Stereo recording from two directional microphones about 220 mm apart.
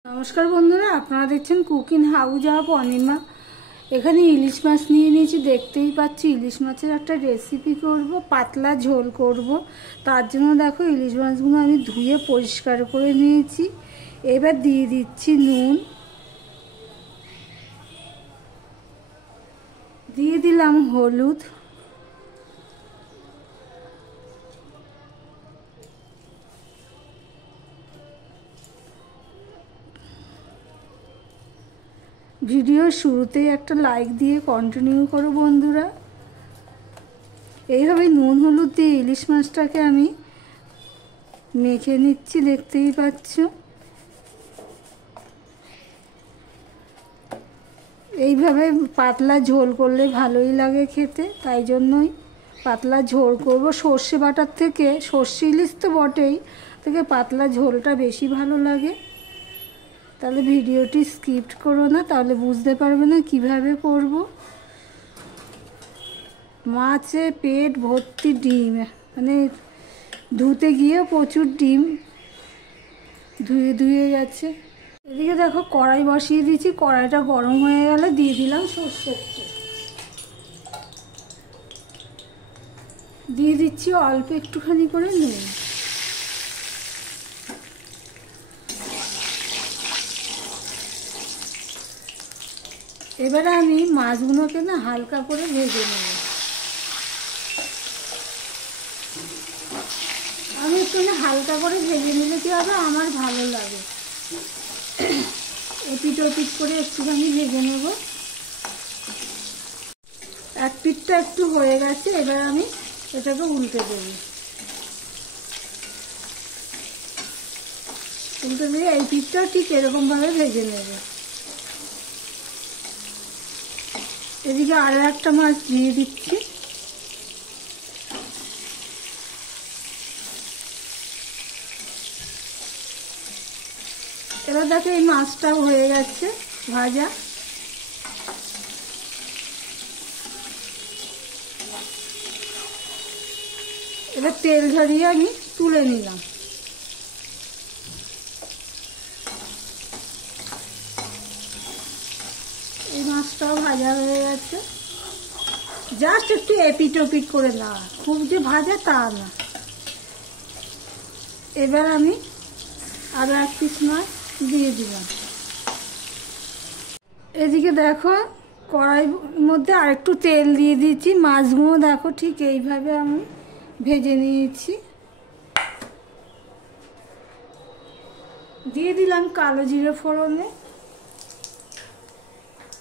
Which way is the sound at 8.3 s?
50° right (ahead or behind).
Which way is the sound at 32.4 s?
50° right (ahead or behind).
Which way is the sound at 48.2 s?
50° right (ahead or behind).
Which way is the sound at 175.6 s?
20° left (ahead or behind).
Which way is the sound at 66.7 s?
50° right (ahead or behind).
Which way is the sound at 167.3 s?
55° right (ahead or behind).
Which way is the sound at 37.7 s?
50° right (ahead or behind).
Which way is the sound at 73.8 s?
50° right (ahead or behind).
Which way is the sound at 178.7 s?
50° right (ahead or behind).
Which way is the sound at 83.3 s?
50° right (ahead or behind).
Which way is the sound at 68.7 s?
50° right (ahead or behind).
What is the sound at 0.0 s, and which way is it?
A woman's voice, 50° right (ahead or behind).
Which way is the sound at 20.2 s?
50° right (ahead or behind).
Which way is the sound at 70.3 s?
50° right (ahead or behind).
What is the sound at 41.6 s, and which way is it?
A woman's voice, 50° right (ahead or behind).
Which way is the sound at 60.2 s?
50° right (ahead or behind).